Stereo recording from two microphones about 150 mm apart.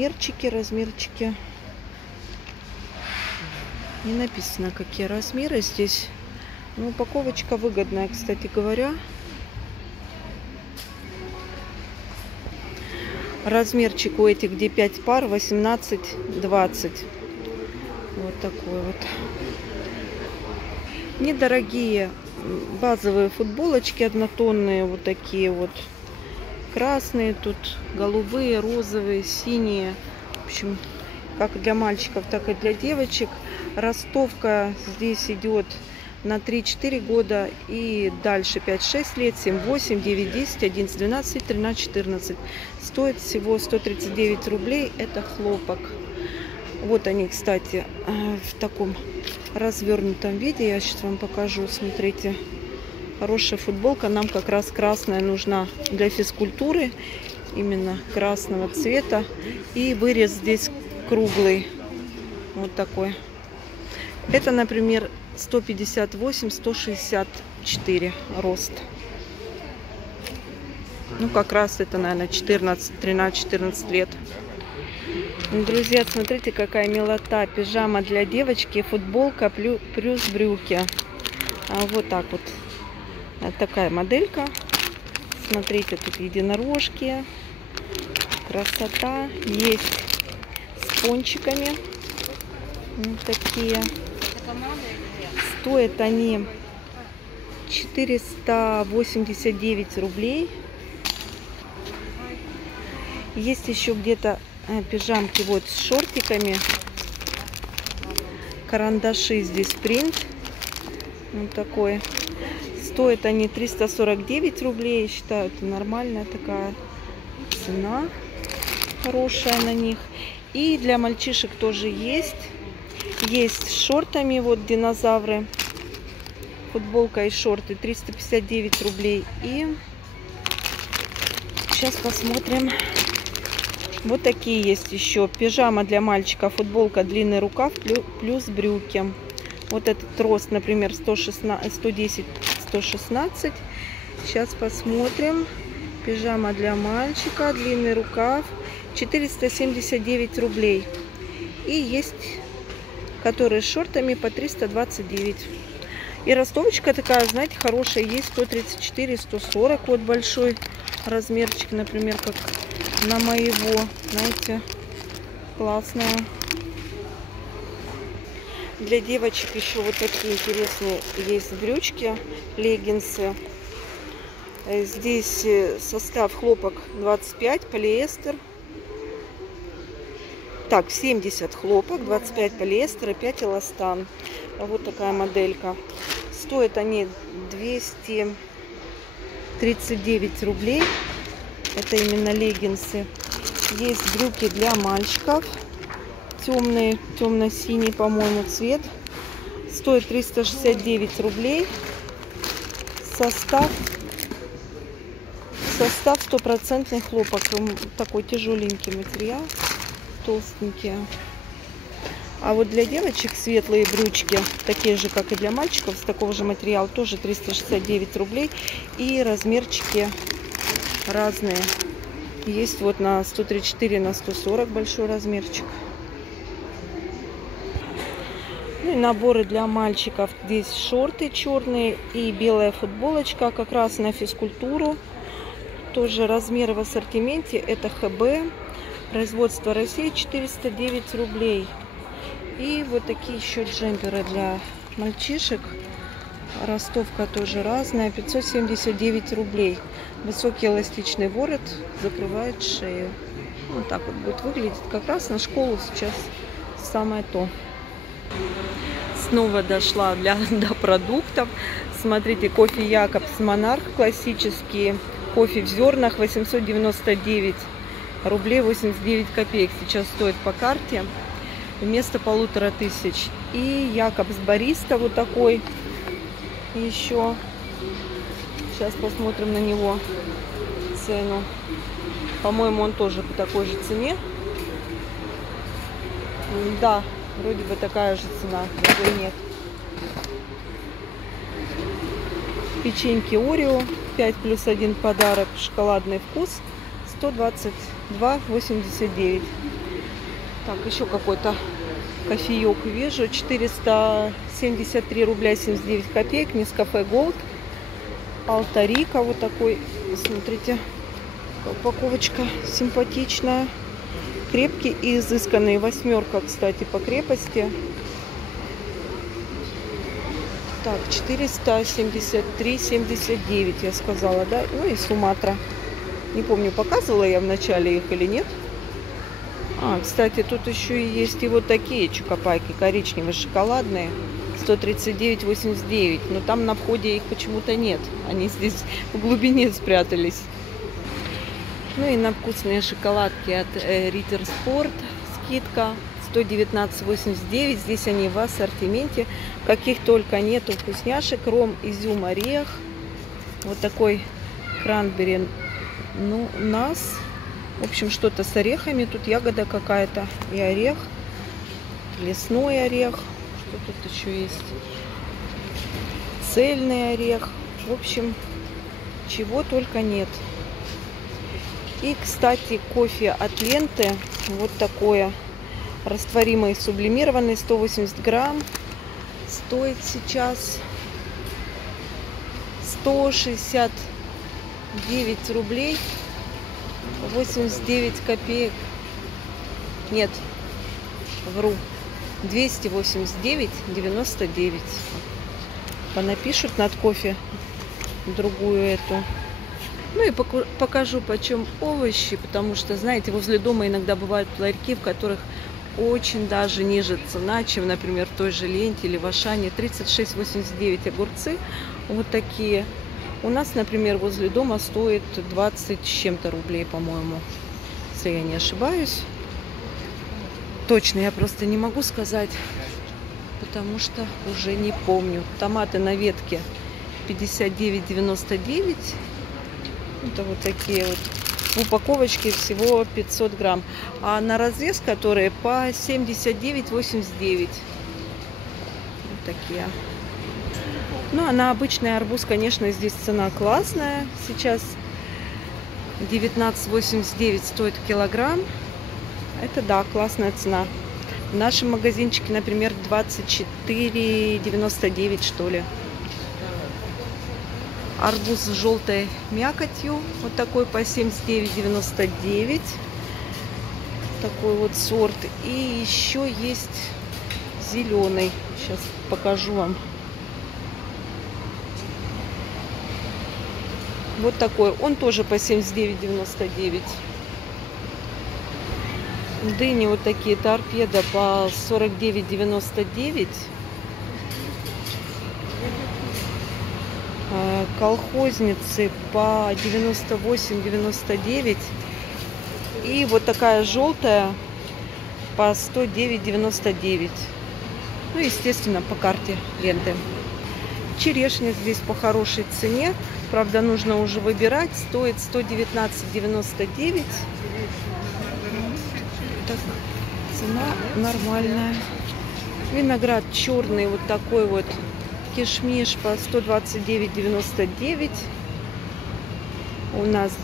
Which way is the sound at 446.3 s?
5° right (ahead or behind).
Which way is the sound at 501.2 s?
5° right (ahead or behind).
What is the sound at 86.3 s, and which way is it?
Speech, centre (ahead or behind).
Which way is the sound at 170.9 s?
Centre (ahead or behind).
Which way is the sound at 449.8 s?
Centre (ahead or behind).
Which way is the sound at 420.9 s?
20° right (ahead or behind).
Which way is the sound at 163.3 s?
15° right (ahead or behind).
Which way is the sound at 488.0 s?
5° right (ahead or behind).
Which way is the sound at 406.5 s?
5° right (ahead or behind).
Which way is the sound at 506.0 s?
10° left (ahead or behind).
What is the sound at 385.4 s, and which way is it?
Speech, 5° right (ahead or behind).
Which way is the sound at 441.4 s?
Centre (ahead or behind).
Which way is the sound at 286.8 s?
Centre (ahead or behind).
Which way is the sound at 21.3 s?
5° right (ahead or behind).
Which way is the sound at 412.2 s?
10° right (ahead or behind).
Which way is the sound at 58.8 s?
15° right (ahead or behind).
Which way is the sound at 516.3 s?
10° left (ahead or behind).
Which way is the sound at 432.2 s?
5° left (ahead or behind).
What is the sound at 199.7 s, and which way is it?
A woman's voice, centre (ahead or behind).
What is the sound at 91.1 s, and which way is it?
Speech, 5° left (ahead or behind).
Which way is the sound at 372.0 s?
15° right (ahead or behind).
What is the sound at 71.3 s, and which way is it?
Speech, centre (ahead or behind).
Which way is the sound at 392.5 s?
10° right (ahead or behind).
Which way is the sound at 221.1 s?
10° left (ahead or behind).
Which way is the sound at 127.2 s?
5° right (ahead or behind).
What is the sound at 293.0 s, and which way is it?
Speech, centre (ahead or behind).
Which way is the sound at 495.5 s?
Centre (ahead or behind).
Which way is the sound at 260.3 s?
10° right (ahead or behind).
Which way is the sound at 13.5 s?
5° right (ahead or behind).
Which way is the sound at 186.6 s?
Centre (ahead or behind).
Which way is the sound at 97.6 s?
Centre (ahead or behind).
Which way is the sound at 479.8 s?
5° left (ahead or behind).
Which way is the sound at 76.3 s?
Centre (ahead or behind).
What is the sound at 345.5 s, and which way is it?
Speech, 5° left (ahead or behind).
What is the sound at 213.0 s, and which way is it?
Speech, 5° right (ahead or behind).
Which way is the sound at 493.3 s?
5° right (ahead or behind).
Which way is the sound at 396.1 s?
5° right (ahead or behind).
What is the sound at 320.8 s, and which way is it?
Speech, 5° right (ahead or behind).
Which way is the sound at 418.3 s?
15° right (ahead or behind).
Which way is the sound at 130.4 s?
15° right (ahead or behind).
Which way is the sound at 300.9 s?
Centre (ahead or behind).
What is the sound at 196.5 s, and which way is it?
A woman's voice, centre (ahead or behind).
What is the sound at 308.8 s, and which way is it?
Speech, 5° left (ahead or behind).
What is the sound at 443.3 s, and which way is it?
Speech, centre (ahead or behind).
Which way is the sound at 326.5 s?
5° right (ahead or behind).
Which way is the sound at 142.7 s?
Centre (ahead or behind).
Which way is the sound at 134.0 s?
5° right (ahead or behind).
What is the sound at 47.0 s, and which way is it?
Speech, 5° right (ahead or behind).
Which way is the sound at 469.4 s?
10° right (ahead or behind).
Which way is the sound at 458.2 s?
Centre (ahead or behind).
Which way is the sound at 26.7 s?
Centre (ahead or behind).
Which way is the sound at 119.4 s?
5° right (ahead or behind).